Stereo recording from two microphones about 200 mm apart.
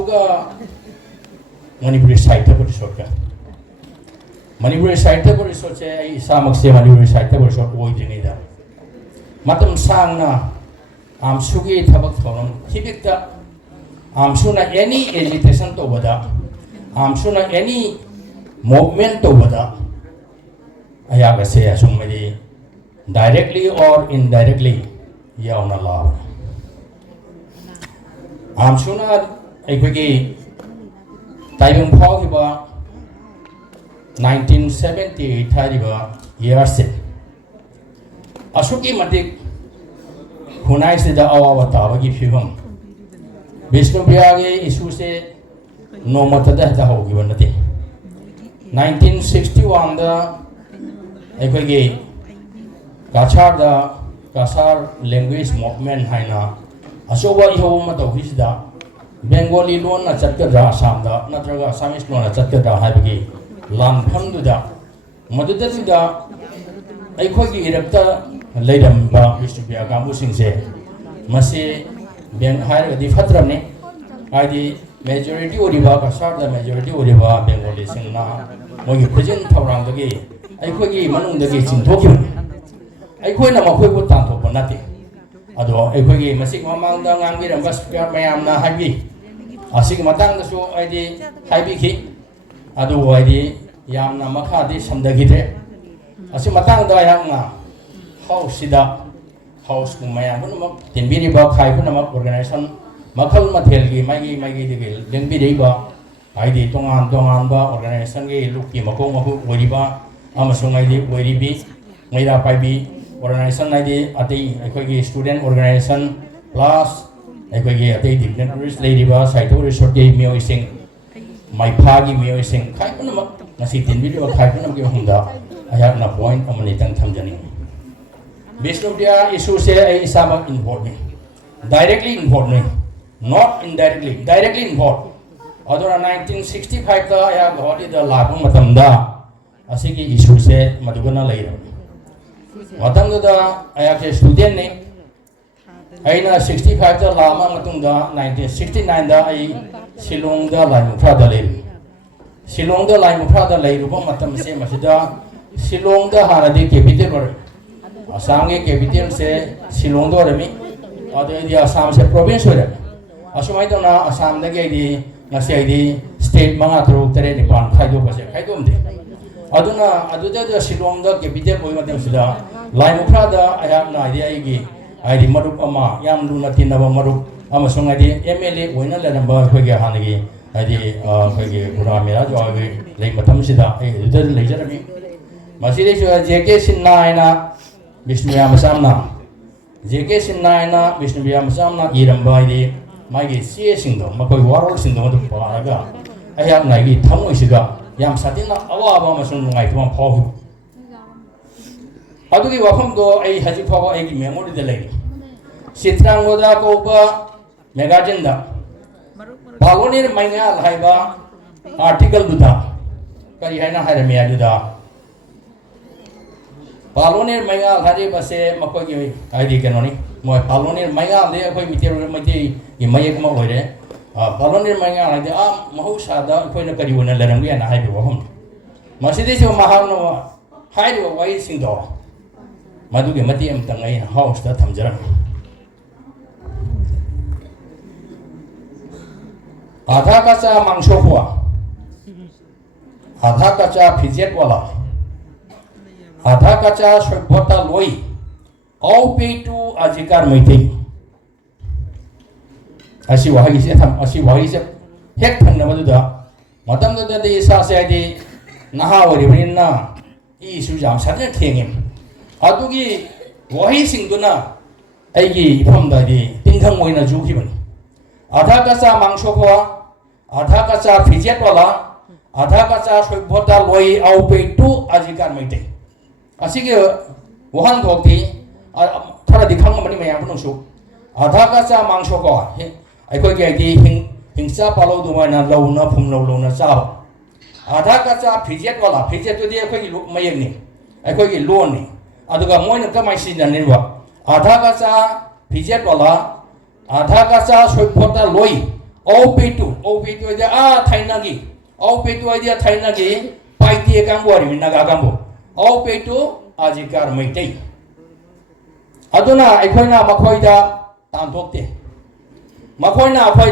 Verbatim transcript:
Manipuri Saitya Parishad ka Manipuri Saitya Parishad che ai isamak se Manipuri Saitya Parishad oidrini da matam sangna amsugi thabak thoram hibikta amsuna any agitation to bada amsuna any movement to bada ayaga se asumari directly or indirectly yauna law amsuna aikogi Taibang Pogba nineteen seventy thariba years Asuki Matik Hunai se da awa tabagi phibam Vishnu Priyage issue se no matada da hogi banati nineteen sixty-one da aikogi Kachar da Kasar language movement haina asoba ihoma tawhis da Bengali loan na chatkadra Assam da natraga Assamese loan na chatkadra haibagi lampham da madudati da aikhogi irapta leiramba Vishnu Priya kamu singse mase ben hair di phatramne adi majority oriba kasar da majority oriba Bengali singna mogi khujin thaurang dagi aikhogi manung dagi chinthoki aikhoina makhoi ko tanthok banati ado aikhogi masik mamang da ngang biramba speaker mayam na habi asig matang da so aidi haibi ki adu aidi yamna makha di samdagi de asig matang da yamna house sida house ku mayam no tinbiri ba khai ku namak organization makhal mathel gi magi magi de gel lengbi dei ba aidi tongan tongan ba organization gi lukki makong mahu woriba amasung aidi woribi ngaira paibi organization aidi ati aikhogi student organization plus aikhogi ati dignitaries leiriba saito resort ge mio ising mai phagi mio ising khai kun mak nasi tin video khai kun ge hunda aya na point amani tang thamjani Vishnu Priya issue se ai sama involved directly involved not indirectly directly involved adora nineteen sixty-five da aya godi da labang matam da asigi issue se madugana leira matam da aya ke student ne aina sixty-five da lama matung da nineteen sixty-nine da ai Shillong da lai phra da le Shillong da lai phra da le ruba matam se masida Shillong da haradi capital war Assam ke capital se Shillong do remi ado Assam se province ho Asumay ito na asam na gaya di nasi ay di state mga turog tere ni pan kaido pa siya kaido hindi. Ado na ado da da silong da capital boy mateng sudah lain ukra da ayam na idea igi ay di marup ama yam lu na tinaba marup ama sung ay di M L A boy na la number ko gaya hanagi ay di ko gaya pura mera jo ay lain matam sudah ay ado da lejar kami masih di sudah J K Sinna ina Bismillah masamna J K Sinna ina Bismillah masamna iram ba di mai C S singdo makoi warol singdo tu paraga ayam na igi thamoi siga yam satina awaba masung ngai tuang phawu adugi wafam do ai haji phawa ai gi memory de lagi sitrangoda ko ba magazine da balonir mainga haiba article duda kari haina hairami aduda balonir mainga haji base makoi gi ai di kenoni moi balonir mainga le koi mitero mati gi mayek ma oire balonir mainga lai de a mahausa da koi na kari wona larang ya na haibi wafam masidi so mahano haibi wai singdo madugi mati am tangai house da thamjaran adha kacha mangsho khwa adha kacha phijet wala adha kacha shoibhota loi au peitu ajikar meite asi wahi se tham asi wahi se hek thangna maduda matam da de sa se di naha wari brinna i su jam sadna thengim adugi wahi singduna aigi ifamda di tingthang moina jukhibani adha kacha mangsho khwa adha kacha phijet wala adha kacha shoibhota loi au peitu ajikar meite asige wahan thokti thara dikhang mani mayam punusu adha kacha mangsho khwa aikoi ge di hing hingsa palo dumaina launa phumlo launa cha adha kacha phijet wala phijet tu di aikoi mayem ni aikoi gi lon ni aduga moina kamai sinani wa adha kacha phijet wala adha kacha shoibhota loi au peitu au peitu dia a thainagi au peitu dia thainagi paiti kambo ari minaga kambo au peitu ajikar meitei aduna aikoina makhoida tanthokte makhoina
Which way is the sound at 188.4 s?
40° right (ahead or behind).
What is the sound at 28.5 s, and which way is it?
Speech, 40° right (ahead or behind).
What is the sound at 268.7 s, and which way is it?
A man's voice, 40° right (ahead or behind).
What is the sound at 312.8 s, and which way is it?
A man's voice, 40° right (ahead or behind).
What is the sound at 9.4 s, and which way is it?
A man's voice, 40° right (ahead or behind).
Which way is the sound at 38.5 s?
40° right (ahead or behind).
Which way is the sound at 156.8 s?
40° right (ahead or behind).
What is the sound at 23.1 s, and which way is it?
Speech, 40° right (ahead or behind).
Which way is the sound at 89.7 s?
40° right (ahead or behind).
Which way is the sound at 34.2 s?
40° right (ahead or behind).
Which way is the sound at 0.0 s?
40° right (ahead or behind).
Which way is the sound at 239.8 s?
40° right (ahead or behind).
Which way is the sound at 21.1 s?
40° right (ahead or behind).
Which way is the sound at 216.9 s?
40° right (ahead or behind).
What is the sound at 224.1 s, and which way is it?
A man's voice, 40° right (ahead or behind).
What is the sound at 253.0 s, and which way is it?
A man's voice, 40° right (ahead or behind).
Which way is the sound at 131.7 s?
40° right (ahead or behind).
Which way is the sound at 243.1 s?
40° right (ahead or behind).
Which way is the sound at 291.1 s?
40° right (ahead or behind).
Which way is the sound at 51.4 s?
40° right (ahead or behind).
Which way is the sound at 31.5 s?
40° right (ahead or behind).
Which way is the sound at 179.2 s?
40° right (ahead or behind).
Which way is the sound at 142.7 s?
40° right (ahead or behind).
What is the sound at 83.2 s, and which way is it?
A man's voice, 40° right (ahead or behind).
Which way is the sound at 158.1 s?
40° right (ahead or behind).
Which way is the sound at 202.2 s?
40° right (ahead or behind).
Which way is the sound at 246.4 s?
40° right (ahead or behind).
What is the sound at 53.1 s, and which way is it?
A man's voice, 40° right (ahead or behind).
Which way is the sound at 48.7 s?
40° right (ahead or behind).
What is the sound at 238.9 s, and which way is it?
Vehicle, 30° right (ahead or behind).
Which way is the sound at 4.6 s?
40° right (ahead or behind).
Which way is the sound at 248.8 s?
40° right (ahead or behind).